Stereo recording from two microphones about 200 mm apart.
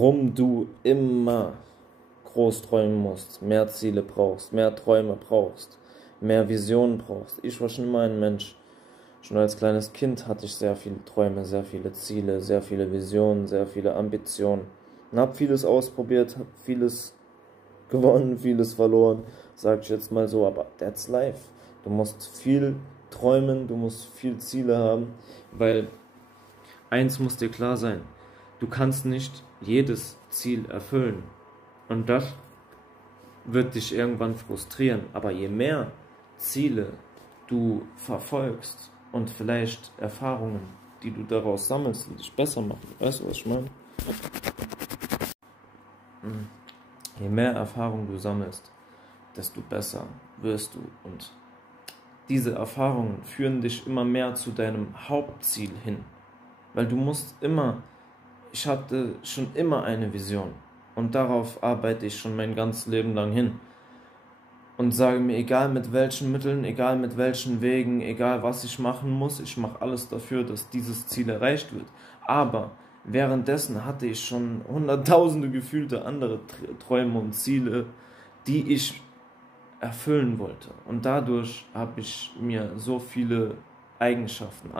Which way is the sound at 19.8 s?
15° left (ahead or behind).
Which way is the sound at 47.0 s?
5° left (ahead or behind).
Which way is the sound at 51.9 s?
Centre (ahead or behind).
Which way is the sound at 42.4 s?
35° left (ahead or behind).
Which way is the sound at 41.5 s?
20° left (ahead or behind).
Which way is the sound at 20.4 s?
Centre (ahead or behind).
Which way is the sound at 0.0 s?
Centre (ahead or behind).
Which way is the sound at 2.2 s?
Centre (ahead or behind).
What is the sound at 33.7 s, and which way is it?
Speech, centre (ahead or behind).